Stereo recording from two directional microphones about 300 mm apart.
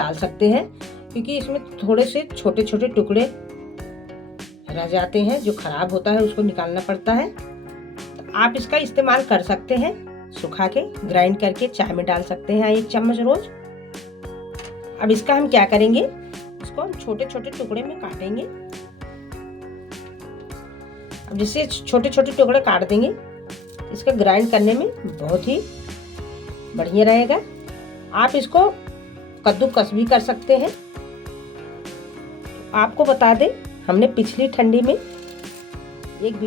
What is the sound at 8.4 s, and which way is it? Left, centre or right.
Speech, centre.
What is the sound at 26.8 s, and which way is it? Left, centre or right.
Speech, centre.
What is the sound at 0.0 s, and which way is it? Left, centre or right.
Speech, centre.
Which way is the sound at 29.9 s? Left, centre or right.
Centre.